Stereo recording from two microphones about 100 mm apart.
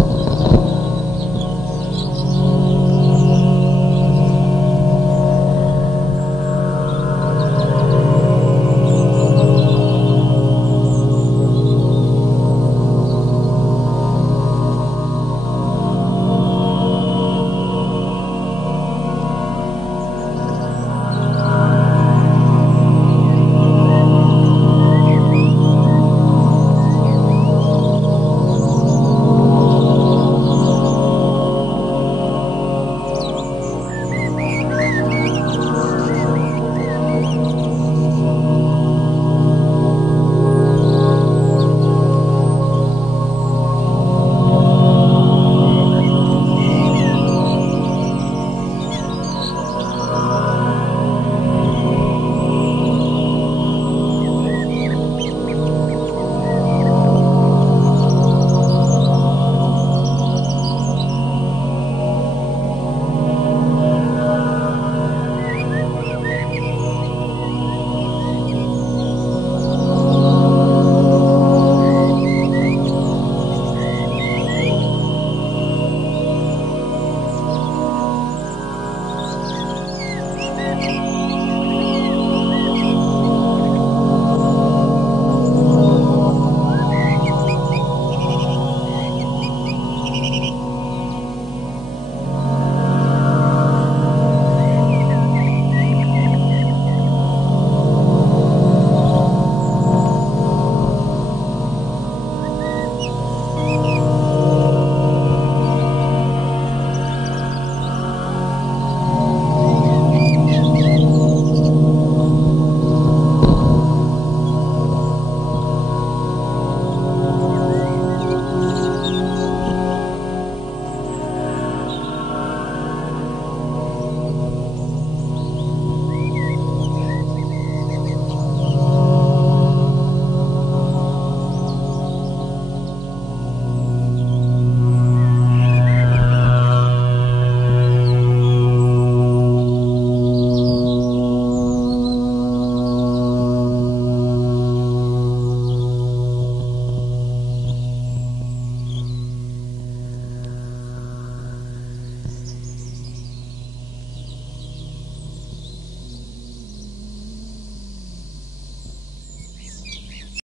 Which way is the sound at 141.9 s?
15° left (ahead or behind).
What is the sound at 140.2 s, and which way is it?
Music, 20° left (ahead or behind).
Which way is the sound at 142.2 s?
30° left (ahead or behind).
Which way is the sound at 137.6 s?
65° left (ahead or behind).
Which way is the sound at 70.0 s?
30° left (ahead or behind).